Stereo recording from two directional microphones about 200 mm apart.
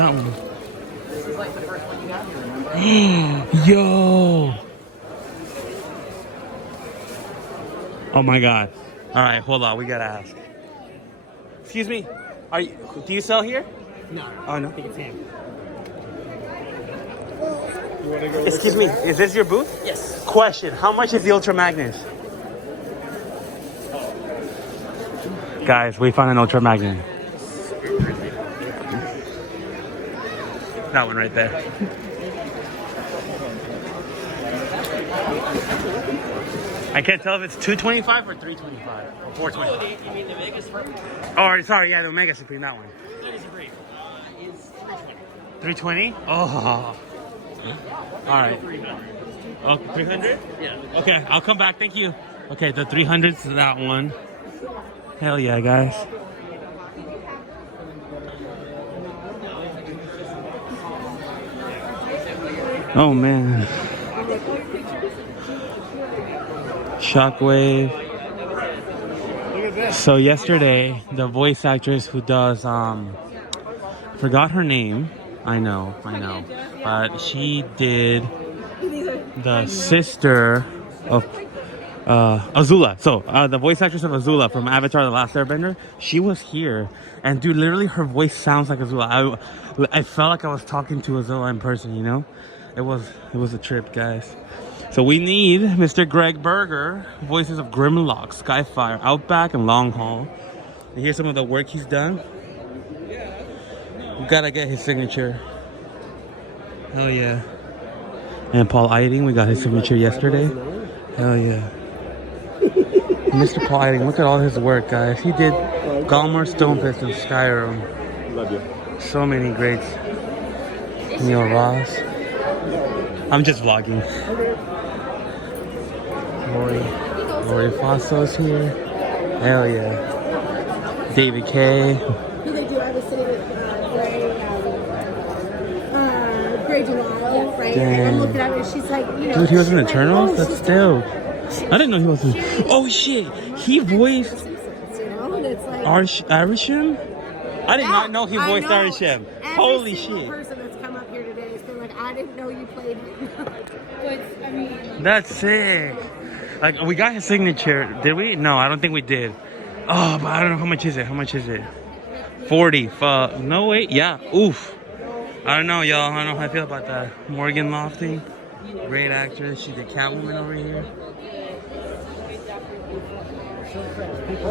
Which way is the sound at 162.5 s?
Centre (ahead or behind).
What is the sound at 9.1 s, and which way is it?
A man's voice, 30° right (ahead or behind).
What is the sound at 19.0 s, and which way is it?
Speech, 5° right (ahead or behind).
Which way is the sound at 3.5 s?
55° right (ahead or behind).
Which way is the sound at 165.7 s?
Centre (ahead or behind).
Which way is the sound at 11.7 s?
5° left (ahead or behind).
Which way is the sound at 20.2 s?
20° right (ahead or behind).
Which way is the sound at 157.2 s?
10° left (ahead or behind).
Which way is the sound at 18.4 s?
15° right (ahead or behind).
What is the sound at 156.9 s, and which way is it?
A man's voice, centre (ahead or behind).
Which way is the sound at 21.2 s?
Centre (ahead or behind).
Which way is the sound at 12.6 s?
60° right (ahead or behind).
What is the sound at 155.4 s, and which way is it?
Speech, 15° left (ahead or behind).